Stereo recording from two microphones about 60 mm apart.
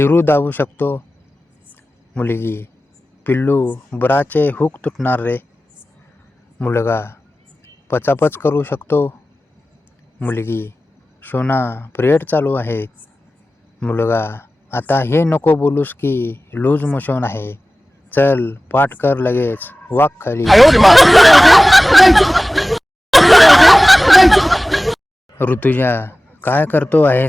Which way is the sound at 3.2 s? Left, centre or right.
Left.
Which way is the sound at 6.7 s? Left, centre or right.
Left.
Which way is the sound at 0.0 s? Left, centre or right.
Left.